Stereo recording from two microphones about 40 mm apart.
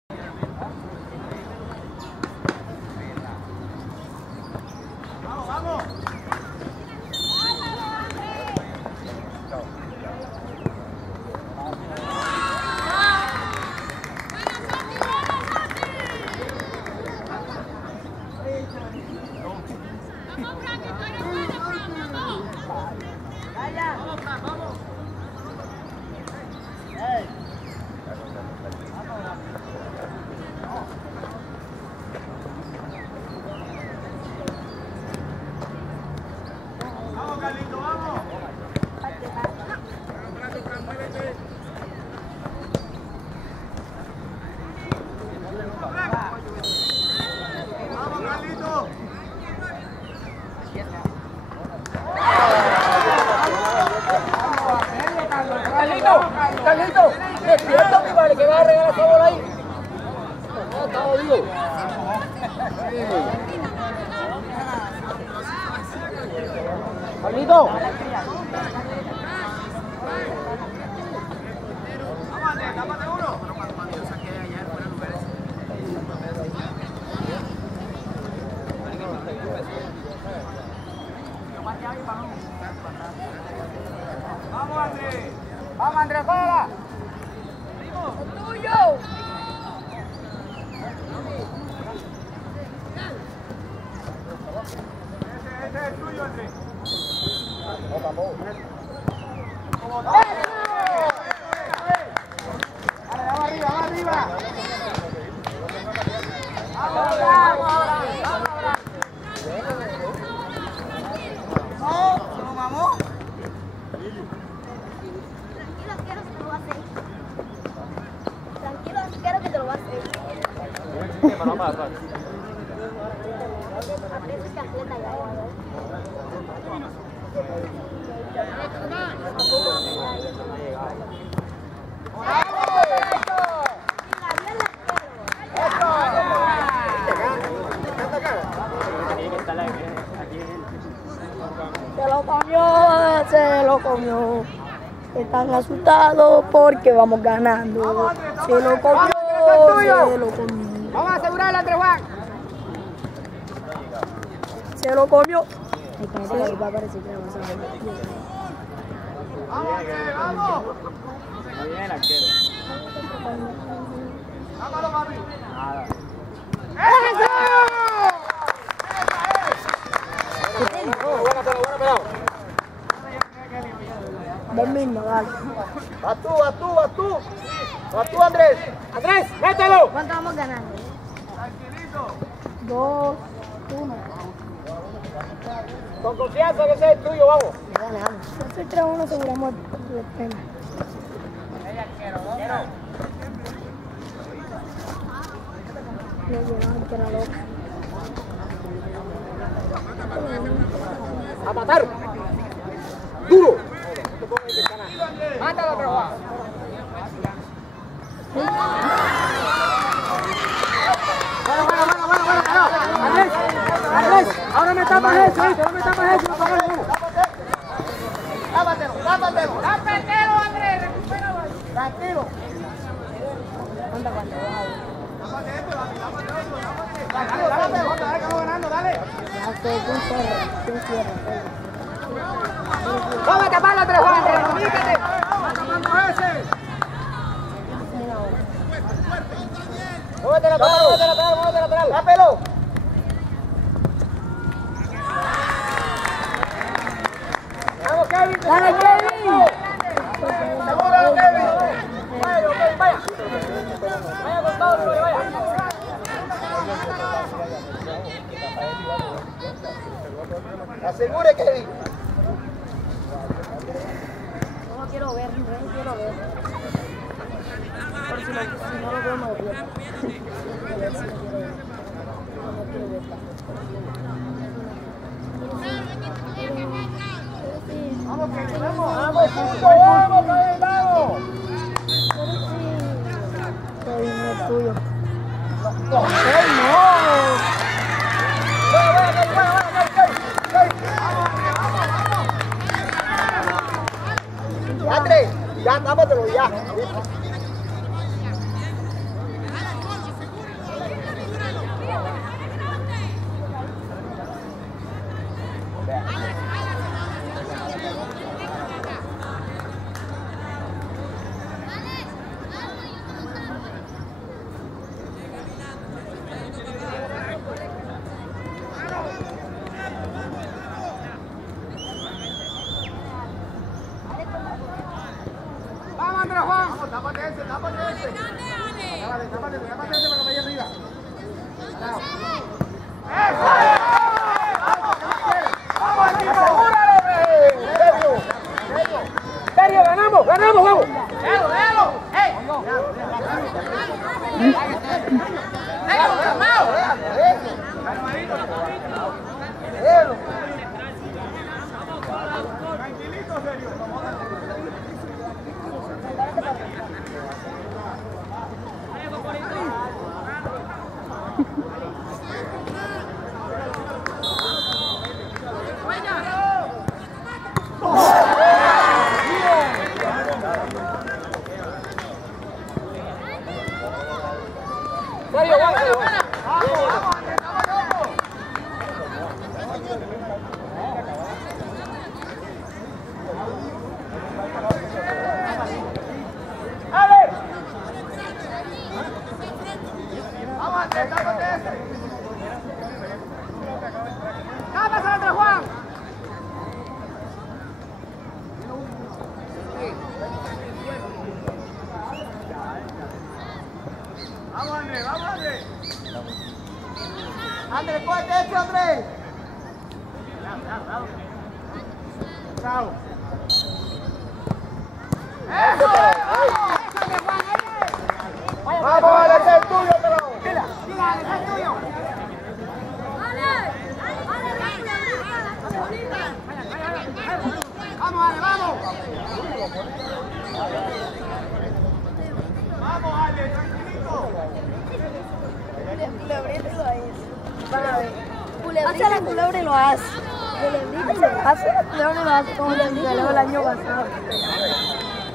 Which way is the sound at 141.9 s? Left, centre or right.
Centre.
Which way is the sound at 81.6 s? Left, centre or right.
Centre.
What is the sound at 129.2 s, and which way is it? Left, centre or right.
Speech, centre.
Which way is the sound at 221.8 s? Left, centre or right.
Centre.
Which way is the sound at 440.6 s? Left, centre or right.
Centre.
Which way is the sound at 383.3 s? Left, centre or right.
Centre.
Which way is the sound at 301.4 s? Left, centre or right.
Centre.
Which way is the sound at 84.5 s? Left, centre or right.
Centre.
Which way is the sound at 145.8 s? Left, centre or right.
Centre.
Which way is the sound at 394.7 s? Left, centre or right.
Centre.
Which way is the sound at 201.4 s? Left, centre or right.
Centre.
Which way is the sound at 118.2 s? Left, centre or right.
Centre.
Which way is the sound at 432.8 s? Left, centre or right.
Centre.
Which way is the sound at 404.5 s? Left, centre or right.
Centre.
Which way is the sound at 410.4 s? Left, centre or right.
Centre.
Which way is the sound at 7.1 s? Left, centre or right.
Centre.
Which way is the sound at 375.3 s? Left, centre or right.
Centre.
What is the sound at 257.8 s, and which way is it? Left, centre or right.
Run, centre.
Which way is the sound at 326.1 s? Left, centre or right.
Centre.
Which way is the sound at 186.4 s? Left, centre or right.
Centre.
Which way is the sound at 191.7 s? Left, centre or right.
Right.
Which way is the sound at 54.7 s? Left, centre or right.
Centre.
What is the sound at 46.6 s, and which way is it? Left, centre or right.
Vehicle, centre.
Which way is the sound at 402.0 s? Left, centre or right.
Centre.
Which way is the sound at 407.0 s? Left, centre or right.
Centre.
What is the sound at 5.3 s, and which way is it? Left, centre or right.
Basketball bounce, centre.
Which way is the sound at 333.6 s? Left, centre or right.
Centre.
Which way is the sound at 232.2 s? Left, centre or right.
Centre.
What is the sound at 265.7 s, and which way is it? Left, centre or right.
Speech, centre.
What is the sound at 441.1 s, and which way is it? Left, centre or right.
Chatter, centre.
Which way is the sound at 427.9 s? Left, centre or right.
Centre.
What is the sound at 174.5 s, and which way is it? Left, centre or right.
Speech, centre.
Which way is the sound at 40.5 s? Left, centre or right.
Centre.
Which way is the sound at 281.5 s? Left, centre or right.
Centre.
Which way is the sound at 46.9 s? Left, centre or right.
Centre.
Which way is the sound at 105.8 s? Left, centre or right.
Centre.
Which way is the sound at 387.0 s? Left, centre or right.
Centre.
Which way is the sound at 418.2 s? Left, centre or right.
Centre.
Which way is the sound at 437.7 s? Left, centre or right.
Centre.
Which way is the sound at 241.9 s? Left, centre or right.
Centre.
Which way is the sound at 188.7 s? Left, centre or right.
Centre.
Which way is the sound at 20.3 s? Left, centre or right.
Centre.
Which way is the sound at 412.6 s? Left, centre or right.
Centre.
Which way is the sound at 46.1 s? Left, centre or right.
Centre.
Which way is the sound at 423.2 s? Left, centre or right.
Centre.